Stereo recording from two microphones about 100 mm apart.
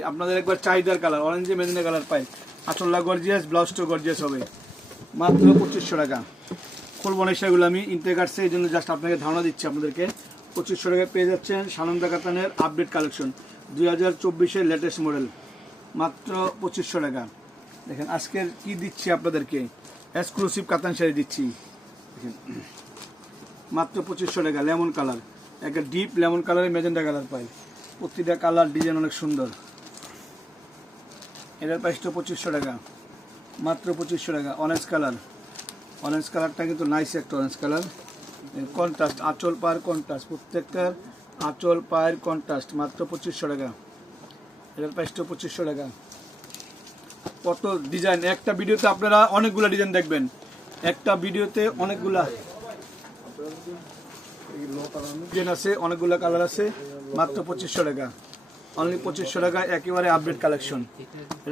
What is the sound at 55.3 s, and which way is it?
Speech, centre (ahead or behind).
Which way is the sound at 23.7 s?
10° right (ahead or behind).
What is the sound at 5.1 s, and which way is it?
Speech, 15° left (ahead or behind).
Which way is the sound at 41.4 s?
5° right (ahead or behind).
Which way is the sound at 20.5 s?
5° right (ahead or behind).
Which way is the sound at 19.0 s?
10° right (ahead or behind).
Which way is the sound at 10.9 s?
20° left (ahead or behind).